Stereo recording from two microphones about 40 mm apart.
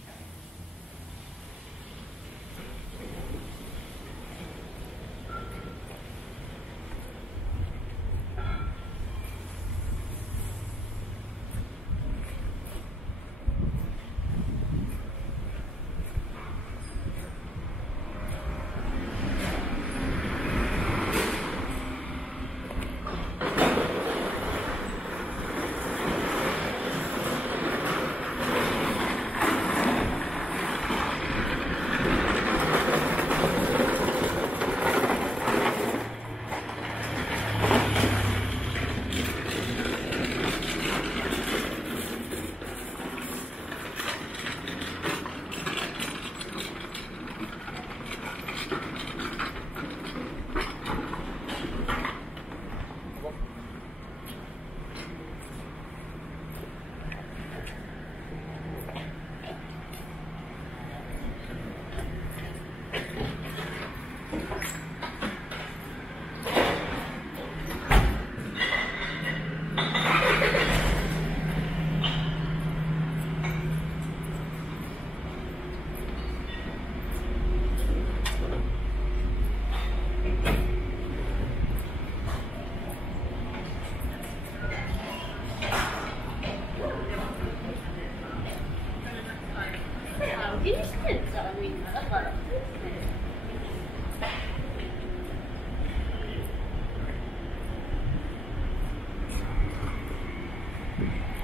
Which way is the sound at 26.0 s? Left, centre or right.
Right.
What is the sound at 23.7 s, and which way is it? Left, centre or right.
Train, right.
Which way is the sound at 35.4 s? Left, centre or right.
Centre.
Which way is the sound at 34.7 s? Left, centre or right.
Right.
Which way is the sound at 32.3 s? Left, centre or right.
Right.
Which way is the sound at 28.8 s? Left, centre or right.
Left.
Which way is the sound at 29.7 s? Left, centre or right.
Left.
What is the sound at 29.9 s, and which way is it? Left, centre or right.
Vehicle, centre.